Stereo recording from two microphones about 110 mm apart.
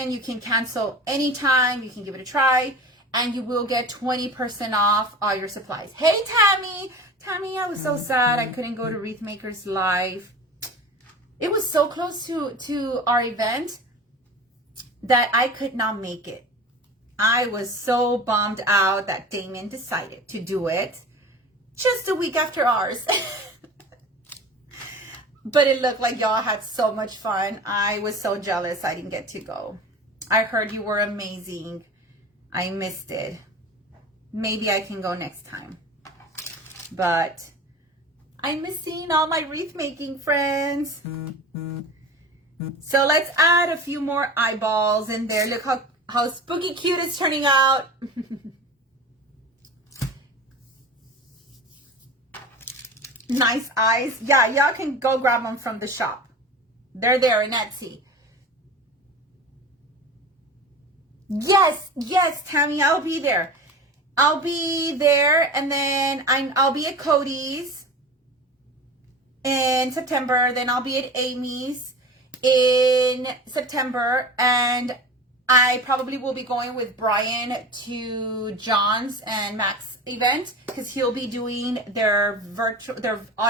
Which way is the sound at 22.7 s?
40° right (ahead or behind).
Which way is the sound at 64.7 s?
30° right (ahead or behind).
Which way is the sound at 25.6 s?
40° right (ahead or behind).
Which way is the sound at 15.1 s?
35° right (ahead or behind).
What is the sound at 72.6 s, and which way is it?
Speech, 35° right (ahead or behind).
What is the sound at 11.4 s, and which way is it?
A woman's voice, 40° right (ahead or behind).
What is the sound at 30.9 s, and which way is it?
A woman's voice, 35° right (ahead or behind).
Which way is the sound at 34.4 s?
30° right (ahead or behind).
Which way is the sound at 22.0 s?
20° right (ahead or behind).